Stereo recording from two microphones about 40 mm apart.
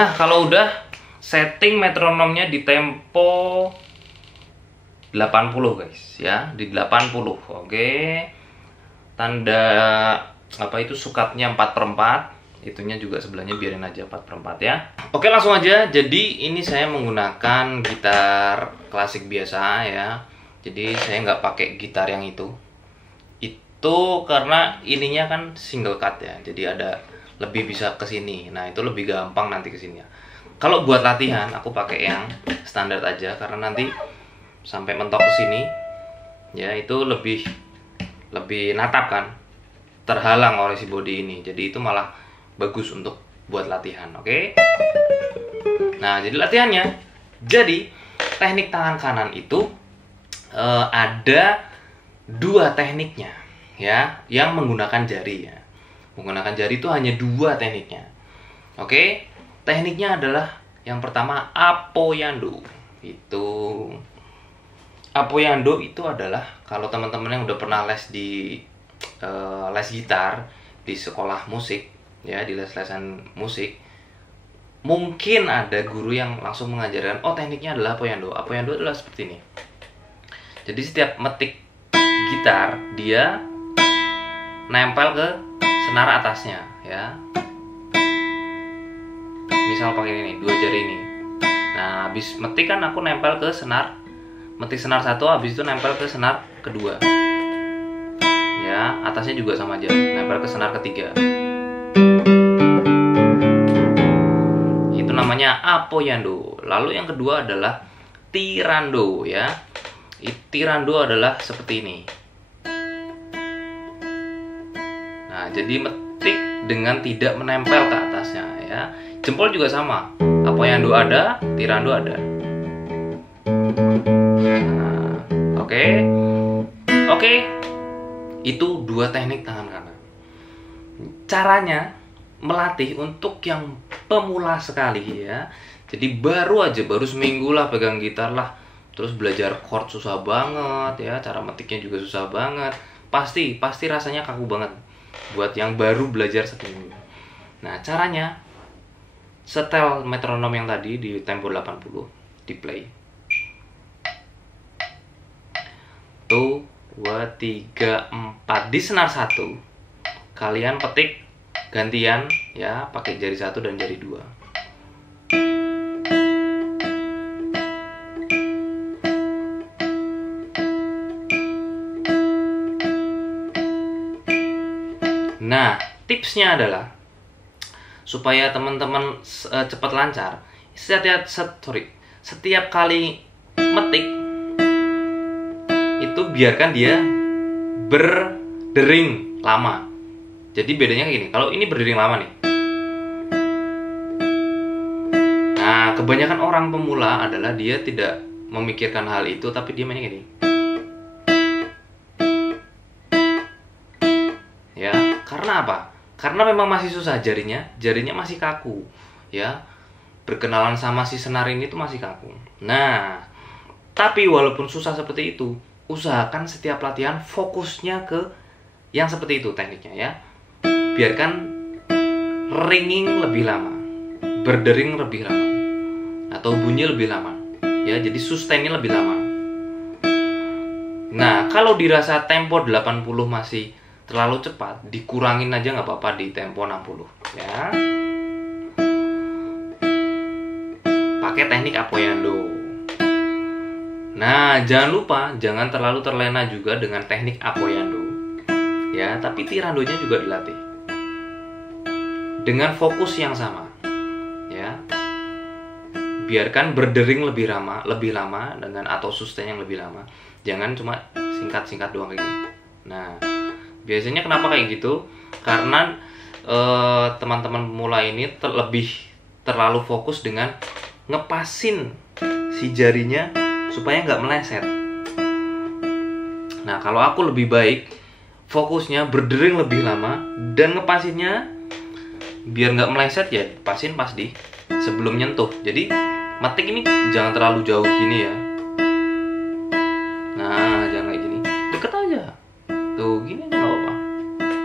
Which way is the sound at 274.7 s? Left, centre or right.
Left.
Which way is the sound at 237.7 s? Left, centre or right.
Centre.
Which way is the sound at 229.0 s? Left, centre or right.
Centre.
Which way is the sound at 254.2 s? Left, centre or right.
Centre.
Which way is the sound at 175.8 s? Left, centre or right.
Centre.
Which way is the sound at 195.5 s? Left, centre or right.
Centre.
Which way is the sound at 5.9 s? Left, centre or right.
Centre.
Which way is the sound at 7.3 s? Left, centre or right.
Centre.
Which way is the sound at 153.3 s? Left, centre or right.
Right.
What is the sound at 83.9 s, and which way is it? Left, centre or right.
Music, centre.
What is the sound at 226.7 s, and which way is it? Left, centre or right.
Speech, centre.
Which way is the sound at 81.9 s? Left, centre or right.
Centre.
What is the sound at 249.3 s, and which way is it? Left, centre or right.
Music, centre.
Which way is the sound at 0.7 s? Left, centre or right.
Centre.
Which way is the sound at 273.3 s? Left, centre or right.
Centre.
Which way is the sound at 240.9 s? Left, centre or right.
Centre.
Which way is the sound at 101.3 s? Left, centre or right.
Centre.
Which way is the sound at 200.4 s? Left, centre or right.
Centre.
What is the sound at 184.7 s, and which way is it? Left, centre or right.
Music, centre.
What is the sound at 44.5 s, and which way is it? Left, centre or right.
Speech, centre.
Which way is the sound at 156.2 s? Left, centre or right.
Centre.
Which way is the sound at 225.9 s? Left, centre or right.
Centre.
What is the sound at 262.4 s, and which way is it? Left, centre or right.
Music, centre.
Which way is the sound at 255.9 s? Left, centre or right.
Centre.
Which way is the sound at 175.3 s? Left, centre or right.
Centre.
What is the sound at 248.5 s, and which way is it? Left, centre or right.
Guitar, centre.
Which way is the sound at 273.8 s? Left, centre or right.
Centre.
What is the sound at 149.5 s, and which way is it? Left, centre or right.
Speech, centre.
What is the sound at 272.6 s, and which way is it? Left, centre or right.
Speech, centre.